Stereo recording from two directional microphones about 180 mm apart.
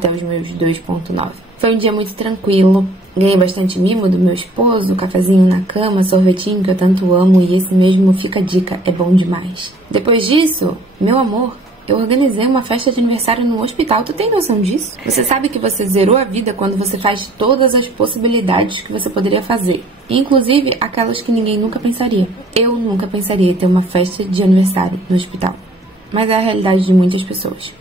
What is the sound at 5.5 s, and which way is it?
Speech, 30° right (ahead or behind).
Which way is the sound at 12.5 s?
30° right (ahead or behind).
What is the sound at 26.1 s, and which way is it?
A woman's voice, 35° right (ahead or behind).